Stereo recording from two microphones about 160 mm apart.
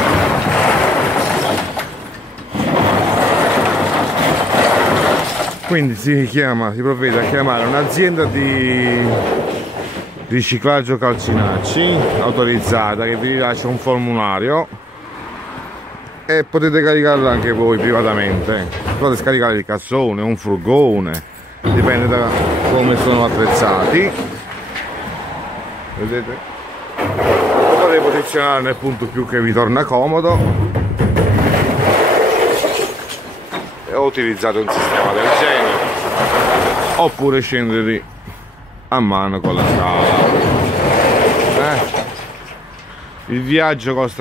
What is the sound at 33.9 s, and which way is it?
Speech, 5° right (ahead or behind).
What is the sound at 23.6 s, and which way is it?
Speech, 15° right (ahead or behind).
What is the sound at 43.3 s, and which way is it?
Speech, centre (ahead or behind).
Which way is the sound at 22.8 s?
35° right (ahead or behind).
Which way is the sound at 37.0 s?
15° right (ahead or behind).